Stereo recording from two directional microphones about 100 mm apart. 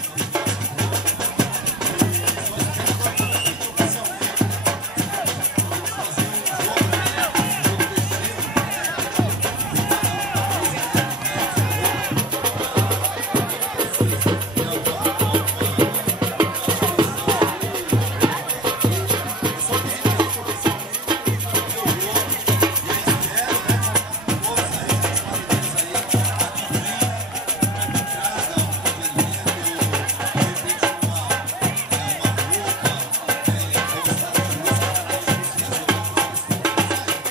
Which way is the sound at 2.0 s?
10° right (ahead or behind).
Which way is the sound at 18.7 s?
45° right (ahead or behind).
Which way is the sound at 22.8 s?
10° right (ahead or behind).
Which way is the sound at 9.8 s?
10° right (ahead or behind).